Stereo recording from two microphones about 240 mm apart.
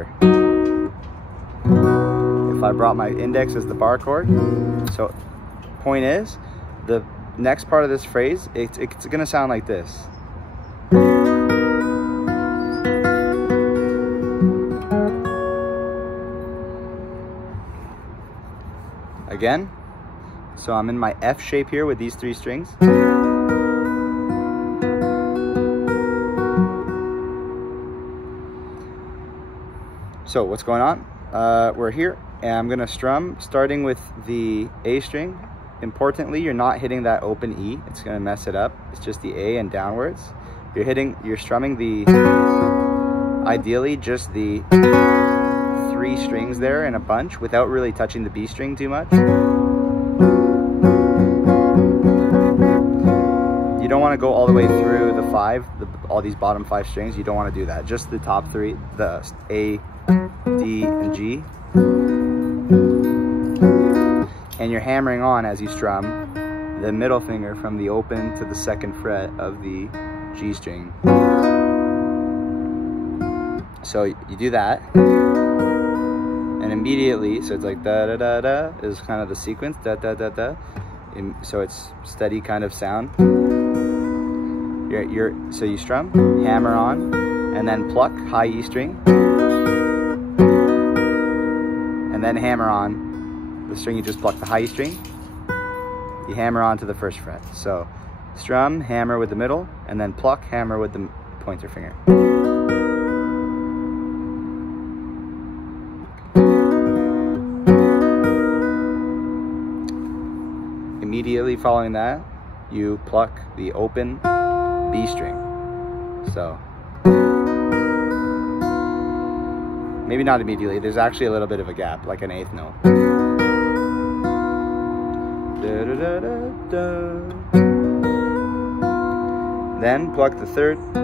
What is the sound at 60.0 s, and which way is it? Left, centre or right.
Music, centre.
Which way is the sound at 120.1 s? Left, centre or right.
Centre.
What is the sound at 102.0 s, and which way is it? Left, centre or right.
Music, centre.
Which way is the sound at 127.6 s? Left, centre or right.
Centre.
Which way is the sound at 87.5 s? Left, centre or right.
Centre.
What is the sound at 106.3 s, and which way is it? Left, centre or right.
Music, centre.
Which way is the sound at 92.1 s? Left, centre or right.
Centre.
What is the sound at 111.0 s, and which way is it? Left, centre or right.
Speech, centre.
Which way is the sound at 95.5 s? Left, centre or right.
Centre.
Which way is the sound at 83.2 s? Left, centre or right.
Centre.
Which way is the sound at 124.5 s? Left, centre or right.
Centre.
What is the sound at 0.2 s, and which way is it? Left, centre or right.
Music, centre.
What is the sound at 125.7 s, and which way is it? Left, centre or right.
Speech, centre.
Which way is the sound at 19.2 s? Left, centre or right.
Centre.